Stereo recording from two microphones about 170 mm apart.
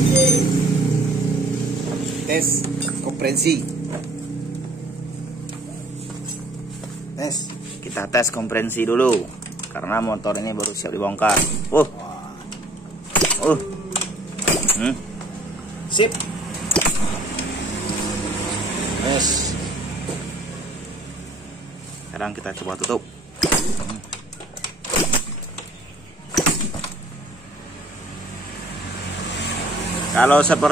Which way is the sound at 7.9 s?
15° left (ahead or behind).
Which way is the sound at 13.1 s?
5° left (ahead or behind).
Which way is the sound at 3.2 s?
70° right (ahead or behind).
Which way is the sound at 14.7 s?
5° left (ahead or behind).